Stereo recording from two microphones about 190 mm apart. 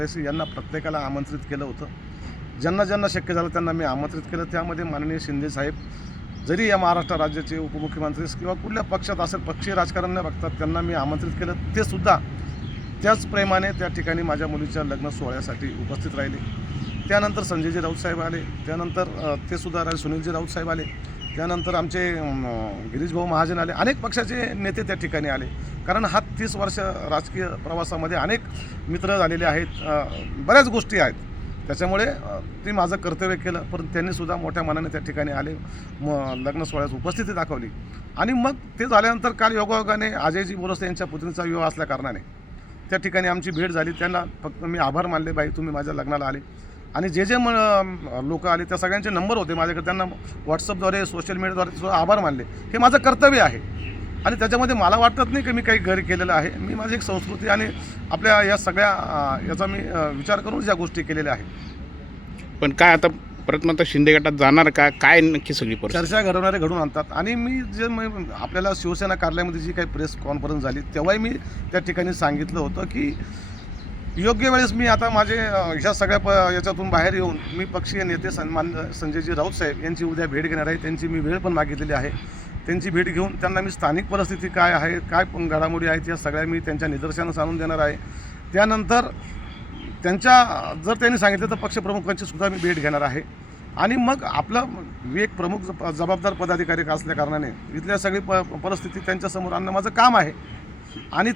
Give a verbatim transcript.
यांना प्रत्येकाला आमंत्रित केलं होतं. ज्यांना ज्यांना शक्य झालं त्यांना मी आमंत्रित केलं. त्यामध्ये माननीय शिंदेसाहेब जरी या महाराष्ट्र राज्याचे उपमुख्यमंत्री किंवा कुठल्या पक्षात असेल, पक्षीय राजकारण न बघतात, त्यांना मी आमंत्रित केलं. ते सुद्धा त्याच प्रेमाने त्या ठिकाणी माझ्या मुलीच्या लग्न सोहळ्यासाठी उपस्थित राहिले. त्यानंतर संजयजी राऊत साहेब आले, त्यानंतर ते सुद्धा राहिले, सुनीलजी राऊत साहेब आले, त्यानंतर आमचे गिरीश भाऊ महाजन आले, अनेक पक्षाचे नेते त्या ठिकाणी आले. कारण हा तीस वर्ष राजकीय प्रवासामध्ये अनेक मित्र झालेले आहेत, बऱ्याच गोष्टी आहेत. त्याच्यामुळे ते माझं कर्तव्य केलं. परंतु त्यांनीसुद्धा मोठ्या मनाने त्या ठिकाणी आले, म लग्न सोहळ्यात उपस्थिती दाखवली. आणि मग ते झाल्यानंतर काल योगायोगाने अजयजी बोरसे यांच्या पुत्रीचा विवाह असल्या कारणाने त्या ठिकाणी आमची भेट झाली. त्यांना फक्त मी आभार मानले, बाई तुम्ही माझ्या लग्नाला आले. आणि जे जे म लोक आले त्या सगळ्यांचे नंबर होते माझ्याकडे, त्यांना व्हॉट्सअपद्वारे सोशल मीडियाद्वारे सुद्धा आभार मानले. हे माझं कर्तव्य आहे आणि त्याच्यामध्ये मला वाटत नाही की मी काही गैर केलेलं आहे. मी माझी एक संस्कृती आणि आपल्या या सगळ्या याचा मी विचार करून ज्या गोष्टी केलेल्या आहेत. पण काय आता परत मात्र शिंदे गटात जाणार का, काय नक्की सगळी चर्चा घडवणारे घडून आणतात. आणि मी जे आपल्याला शिवसेना कार्यालयामध्ये जी काही प्रेस कॉन्फरन्स झाली तेव्हाही मी त्या ठिकाणी सांगितलं होतं की योग्य वेळेस मी आता माझे ह्या सगळ्या प याच्यातून बाहेर येऊन मी पक्षीय नेते सन्मान संजयजी राऊत साहेब यांची उद्या भेट घेणार आहे. त्यांची मी वेळ पण मागितलेली आहे. त्यांची भेट घेऊन त्यांना मी स्थानिक परिस्थिती काय आहे, काय घडामोडी आहेत, या सगळ्या मी त्यांच्या निदर्शनास आणून देणार आहे. त्यानंतर त्यांच्या जर त्यांनी सांगितलं तर पक्षप्रमुखांची सुद्धा मी भेट घेणार आहे. आणि मग आपलं मी एक प्रमुख जबाबदार पदाधिकारी असल्या कारणाने इथल्या सगळी प परिस्थिती त्यांच्यासमोर आणणं माझं काम आहे. आणि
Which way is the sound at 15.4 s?
20° left (ahead or behind).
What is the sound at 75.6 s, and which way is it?
Speech, 20° left (ahead or behind).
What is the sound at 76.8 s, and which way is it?
A man's voice, 5° left (ahead or behind).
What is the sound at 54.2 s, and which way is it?
A man's voice, 10° left (ahead or behind).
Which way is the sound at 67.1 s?
15° left (ahead or behind).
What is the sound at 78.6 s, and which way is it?
Speech, 20° left (ahead or behind).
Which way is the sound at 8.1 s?
20° left (ahead or behind).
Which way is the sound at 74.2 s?
20° left (ahead or behind).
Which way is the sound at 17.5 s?
5° left (ahead or behind).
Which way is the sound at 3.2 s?
5° left (ahead or behind).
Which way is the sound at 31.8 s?
10° left (ahead or behind).